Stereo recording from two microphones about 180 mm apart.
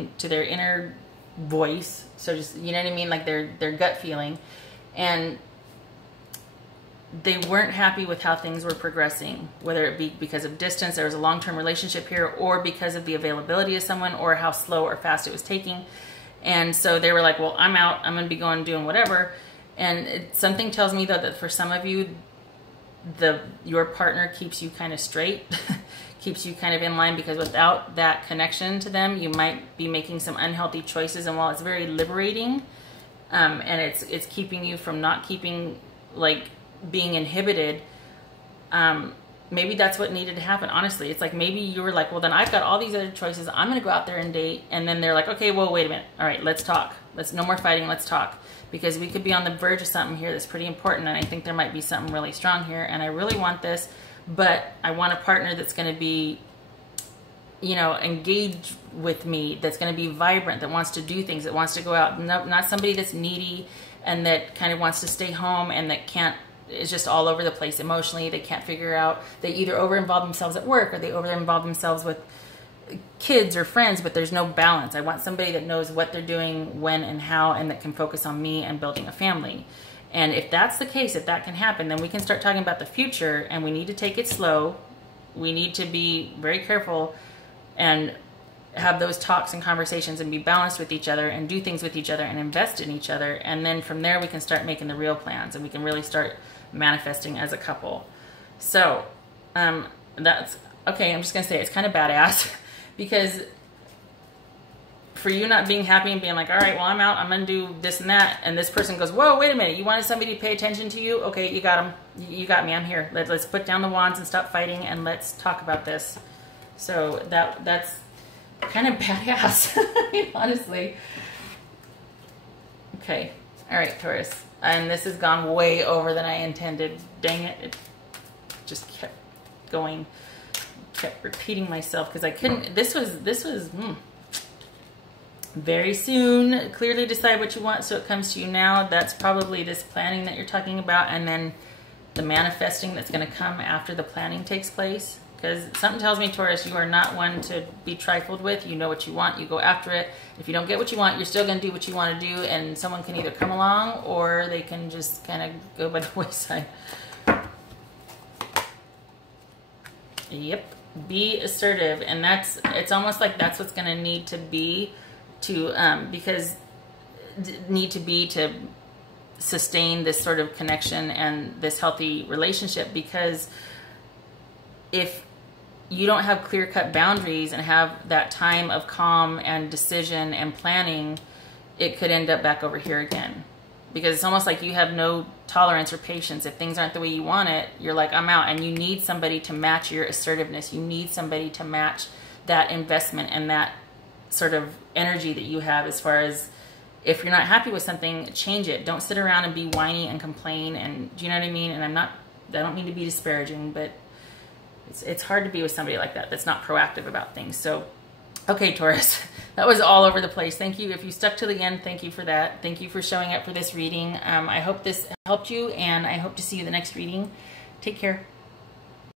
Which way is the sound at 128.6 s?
25° left (ahead or behind).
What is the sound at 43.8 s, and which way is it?
Speech, 25° left (ahead or behind).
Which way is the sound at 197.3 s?
20° left (ahead or behind).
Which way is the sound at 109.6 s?
15° left (ahead or behind).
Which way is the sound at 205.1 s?
10° left (ahead or behind).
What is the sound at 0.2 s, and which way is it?
Speech, 25° left (ahead or behind).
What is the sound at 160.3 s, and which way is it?
A woman's voice, 25° left (ahead or behind).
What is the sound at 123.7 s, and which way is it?
Speech, 15° left (ahead or behind).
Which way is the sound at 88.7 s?
20° left (ahead or behind).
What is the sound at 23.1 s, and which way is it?
Speech, 25° left (ahead or behind).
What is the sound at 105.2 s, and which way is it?
Speech, 20° left (ahead or behind).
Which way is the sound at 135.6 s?
25° left (ahead or behind).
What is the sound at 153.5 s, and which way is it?
A woman's voice, 20° left (ahead or behind).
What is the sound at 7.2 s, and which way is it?
Speech, 15° left (ahead or behind).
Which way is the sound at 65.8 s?
25° left (ahead or behind).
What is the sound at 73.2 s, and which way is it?
Speech, 15° left (ahead or behind).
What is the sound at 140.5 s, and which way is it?
Speech, 20° left (ahead or behind).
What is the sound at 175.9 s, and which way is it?
A woman's voice, 20° left (ahead or behind).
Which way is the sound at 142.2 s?
30° left (ahead or behind).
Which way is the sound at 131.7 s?
20° left (ahead or behind).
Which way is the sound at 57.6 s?
20° left (ahead or behind).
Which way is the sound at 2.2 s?
5° left (ahead or behind).